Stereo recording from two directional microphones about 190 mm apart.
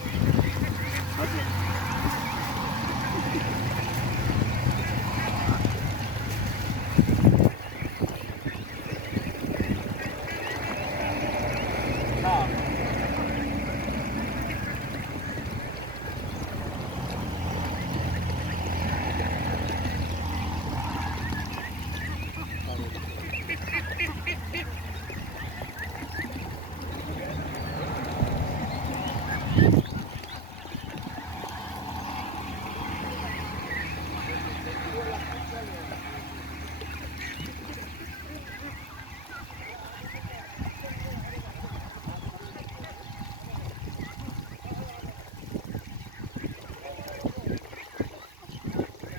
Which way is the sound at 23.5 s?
55° left (ahead or behind).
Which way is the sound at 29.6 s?
30° right (ahead or behind).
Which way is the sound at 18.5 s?
50° right (ahead or behind).